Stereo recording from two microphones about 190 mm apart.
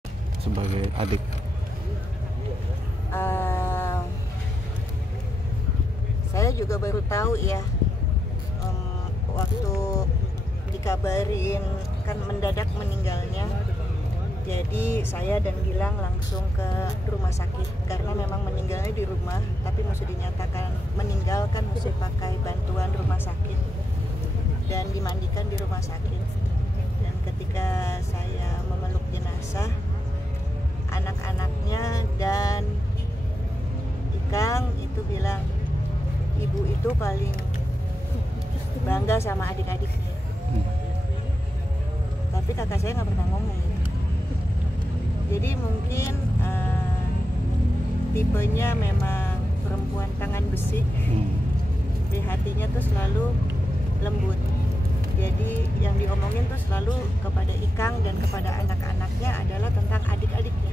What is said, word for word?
sebagai adik? Uh, saya juga baru tahu ya, um, waktu dikabarin kan mendadak meninggalnya. Jadi saya dan Gilang langsung ke rumah sakit karena memang meninggalnya di rumah, tapi mesti dinyatakan meninggal kan mesti pakai bantuan rumah sakit dan dimandikan di rumah sakit. Dan ketika saya memeluk jenazah, anak-anaknya dan Ikang itu bilang ibu itu paling bangga sama adik-adiknya. Hmm. Tapi kakak saya nggak pernah ngomong gitu. Jadi mungkin uh, tipenya memang perempuan tangan besi, hmm. di hatinya tuh selalu lembut. Jadi yang diomongin tuh selalu kepada Ikang dan kepada anak-anaknya adalah tentang adik-adiknya.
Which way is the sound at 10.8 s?
15° left (ahead or behind).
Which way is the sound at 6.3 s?
15° left (ahead or behind).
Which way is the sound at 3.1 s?
10° left (ahead or behind).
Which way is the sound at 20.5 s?
15° left (ahead or behind).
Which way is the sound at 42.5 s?
15° left (ahead or behind).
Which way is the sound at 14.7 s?
10° left (ahead or behind).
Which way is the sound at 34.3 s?
15° left (ahead or behind).